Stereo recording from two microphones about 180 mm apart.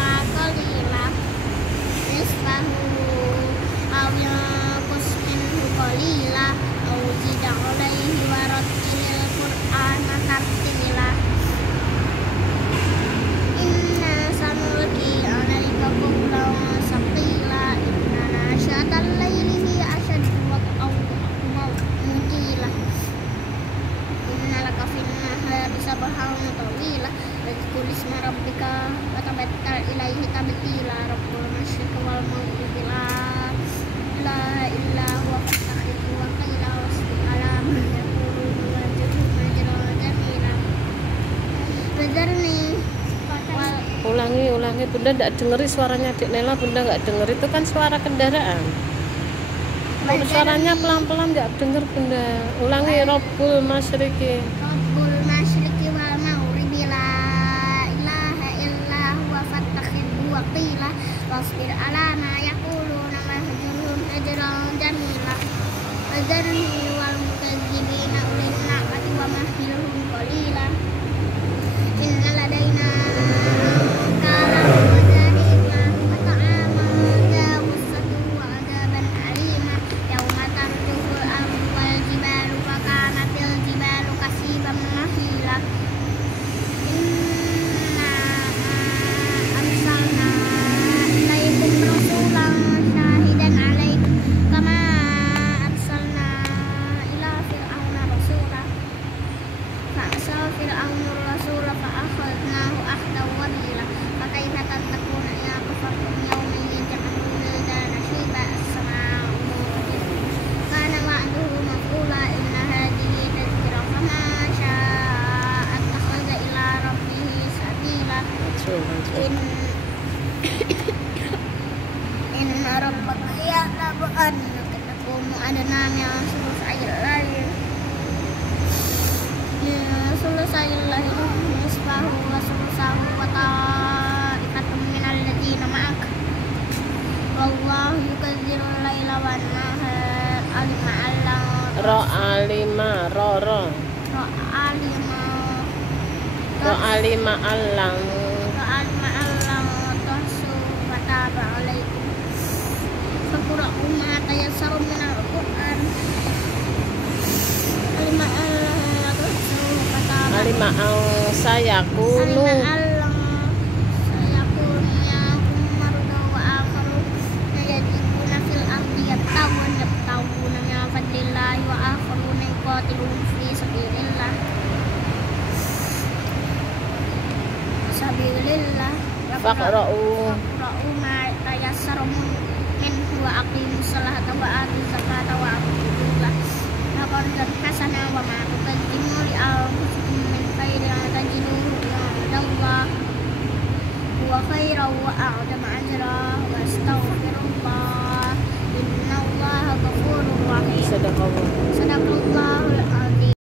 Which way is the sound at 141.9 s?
5° left (ahead or behind).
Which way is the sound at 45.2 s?
10° left (ahead or behind).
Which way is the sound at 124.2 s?
15° left (ahead or behind).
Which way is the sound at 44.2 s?
5° left (ahead or behind).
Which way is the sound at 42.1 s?
20° left (ahead or behind).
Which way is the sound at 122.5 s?
15° left (ahead or behind).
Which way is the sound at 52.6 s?
5° left (ahead or behind).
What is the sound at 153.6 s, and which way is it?
Vehicle, 20° left (ahead or behind).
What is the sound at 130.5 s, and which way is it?
Speech, 20° left (ahead or behind).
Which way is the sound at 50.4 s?
10° left (ahead or behind).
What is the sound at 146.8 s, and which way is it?
Speech, centre (ahead or behind).